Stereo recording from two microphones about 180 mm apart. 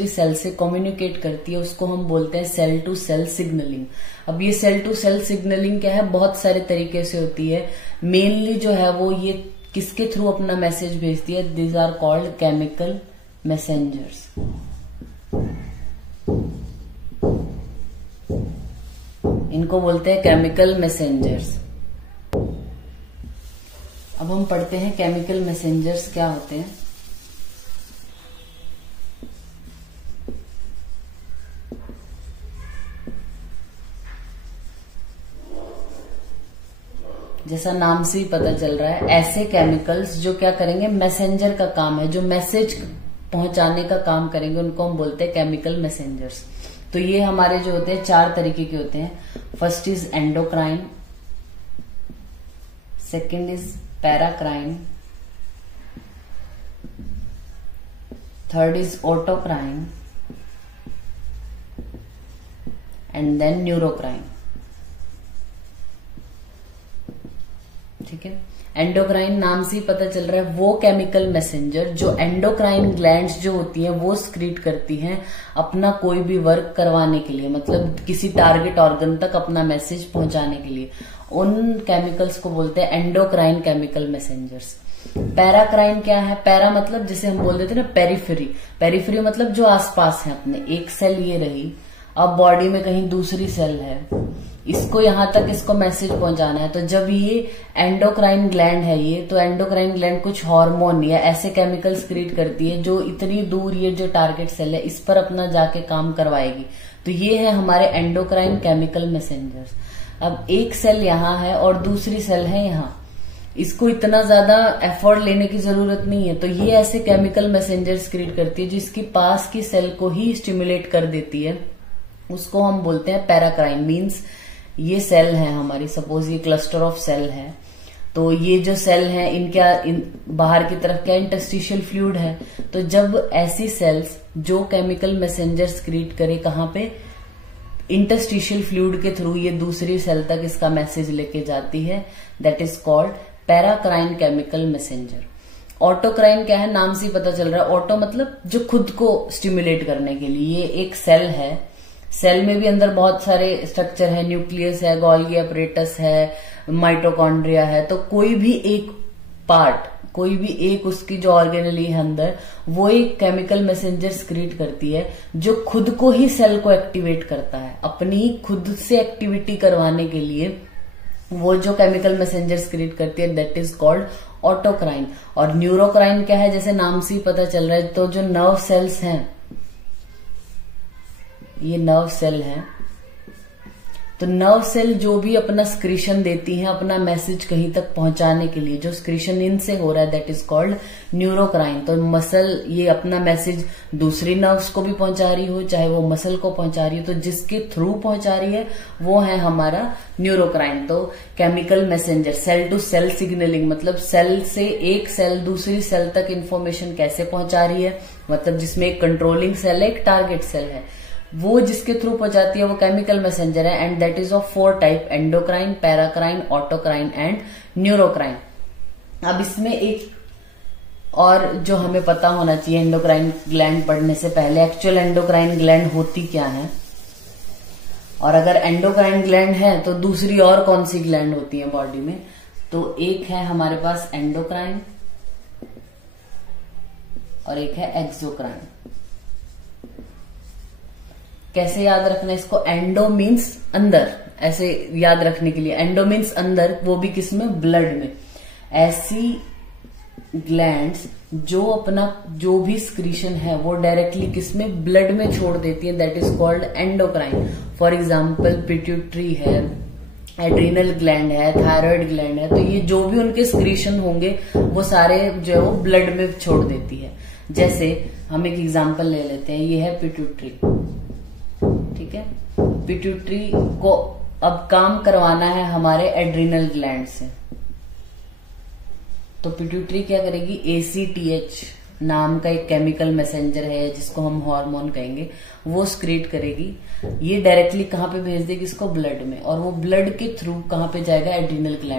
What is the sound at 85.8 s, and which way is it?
A woman's voice, 45° left (ahead or behind).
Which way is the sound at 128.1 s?
45° left (ahead or behind).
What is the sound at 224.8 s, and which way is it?
A woman's voice, 40° left (ahead or behind).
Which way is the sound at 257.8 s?
55° left (ahead or behind).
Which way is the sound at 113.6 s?
50° left (ahead or behind).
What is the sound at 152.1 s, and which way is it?
A woman's voice, 40° left (ahead or behind).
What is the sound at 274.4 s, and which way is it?
Speech, 50° left (ahead or behind).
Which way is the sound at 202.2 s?
50° left (ahead or behind).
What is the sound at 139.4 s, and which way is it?
A woman's voice, 45° left (ahead or behind).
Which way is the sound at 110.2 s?
45° left (ahead or behind).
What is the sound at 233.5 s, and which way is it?
A woman's voice, 40° left (ahead or behind).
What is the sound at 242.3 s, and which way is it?
A woman's voice, 45° left (ahead or behind).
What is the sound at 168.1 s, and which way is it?
Speech, 50° left (ahead or behind).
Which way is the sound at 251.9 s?
45° left (ahead or behind).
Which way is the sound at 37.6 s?
45° left (ahead or behind).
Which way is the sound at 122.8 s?
50° left (ahead or behind).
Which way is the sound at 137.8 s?
45° left (ahead or behind).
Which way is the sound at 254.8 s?
55° left (ahead or behind).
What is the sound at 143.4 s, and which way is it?
A woman's voice, 50° left (ahead or behind).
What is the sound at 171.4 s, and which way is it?
Speech, 40° left (ahead or behind).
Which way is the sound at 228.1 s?
40° left (ahead or behind).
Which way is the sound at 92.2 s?
45° left (ahead or behind).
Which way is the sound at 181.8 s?
40° left (ahead or behind).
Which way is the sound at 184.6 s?
45° left (ahead or behind).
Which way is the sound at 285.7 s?
50° left (ahead or behind).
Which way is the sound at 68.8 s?
50° left (ahead or behind).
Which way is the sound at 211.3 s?
45° left (ahead or behind).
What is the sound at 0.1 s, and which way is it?
Speech, 45° left (ahead or behind).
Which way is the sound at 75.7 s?
50° left (ahead or behind).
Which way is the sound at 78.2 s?
45° left (ahead or behind).